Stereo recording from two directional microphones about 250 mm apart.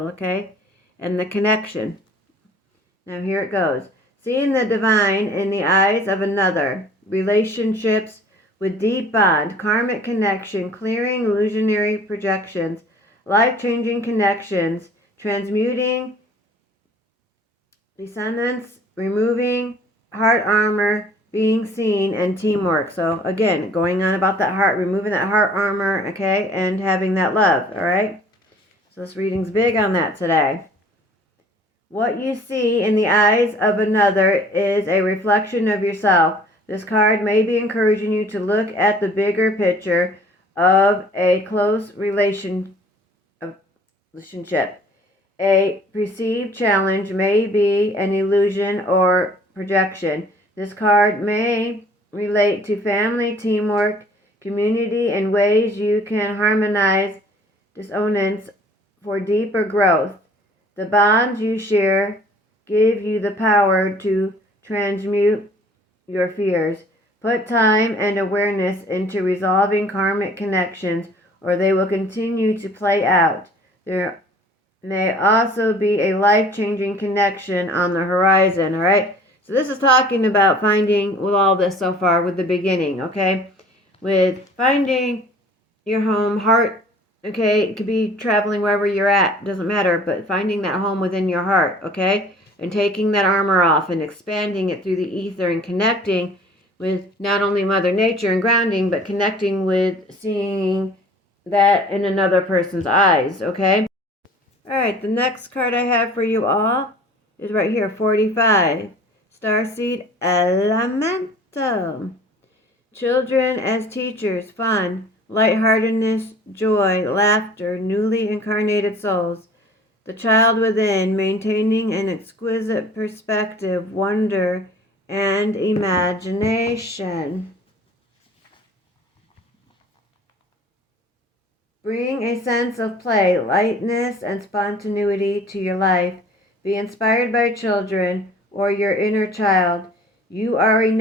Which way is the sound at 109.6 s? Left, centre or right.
Centre.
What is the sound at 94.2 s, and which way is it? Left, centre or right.
Speech, centre.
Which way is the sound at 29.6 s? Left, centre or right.
Left.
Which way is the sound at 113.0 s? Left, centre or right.
Centre.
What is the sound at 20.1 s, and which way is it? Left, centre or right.
Speech, centre.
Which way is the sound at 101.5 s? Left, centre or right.
Centre.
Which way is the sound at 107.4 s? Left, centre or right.
Centre.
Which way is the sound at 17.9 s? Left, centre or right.
Centre.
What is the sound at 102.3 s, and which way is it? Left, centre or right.
Speech, centre.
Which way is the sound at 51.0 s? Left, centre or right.
Centre.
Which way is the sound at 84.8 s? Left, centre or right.
Centre.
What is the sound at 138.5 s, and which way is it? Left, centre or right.
Speech, left.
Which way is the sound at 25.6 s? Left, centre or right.
Centre.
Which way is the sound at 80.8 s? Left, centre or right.
Centre.